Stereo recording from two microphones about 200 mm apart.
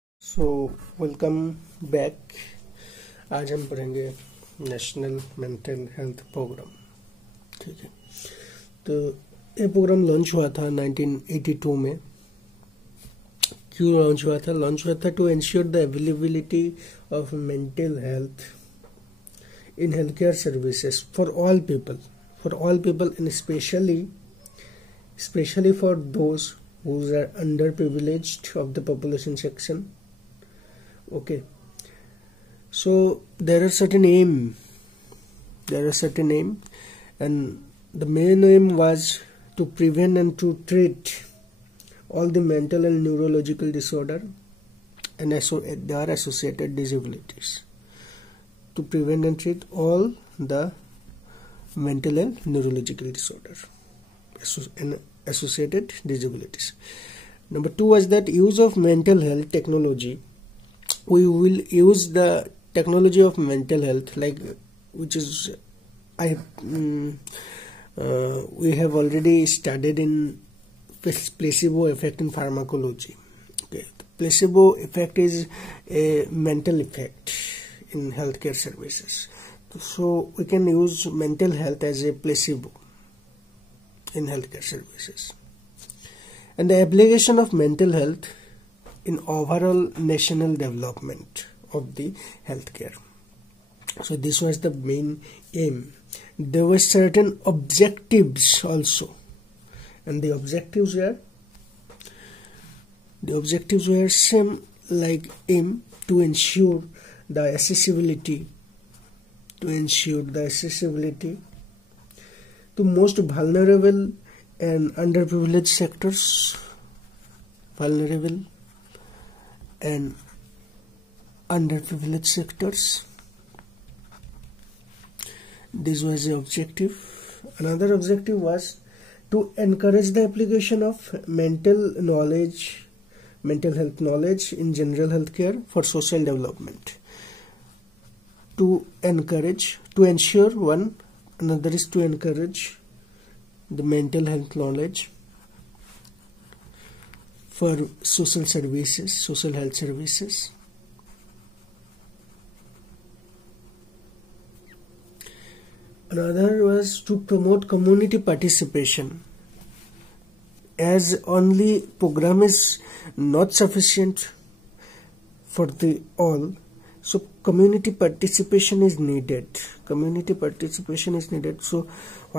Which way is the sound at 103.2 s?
25° left (ahead or behind).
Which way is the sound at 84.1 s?
15° left (ahead or behind).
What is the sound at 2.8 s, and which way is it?
Speech, 35° left (ahead or behind).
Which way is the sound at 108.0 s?
30° left (ahead or behind).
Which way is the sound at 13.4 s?
30° left (ahead or behind).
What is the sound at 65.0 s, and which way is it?
Speech, 30° left (ahead or behind).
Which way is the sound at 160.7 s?
10° left (ahead or behind).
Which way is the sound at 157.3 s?
45° left (ahead or behind).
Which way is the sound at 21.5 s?
30° left (ahead or behind).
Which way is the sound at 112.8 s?
40° left (ahead or behind).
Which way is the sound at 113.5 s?
55° left (ahead or behind).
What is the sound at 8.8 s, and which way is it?
Speech, 40° left (ahead or behind).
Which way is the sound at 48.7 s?
20° left (ahead or behind).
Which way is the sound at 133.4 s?
30° left (ahead or behind).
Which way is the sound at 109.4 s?
30° left (ahead or behind).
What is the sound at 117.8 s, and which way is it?
Speech, 20° left (ahead or behind).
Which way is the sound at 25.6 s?
55° left (ahead or behind).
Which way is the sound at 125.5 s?
25° left (ahead or behind).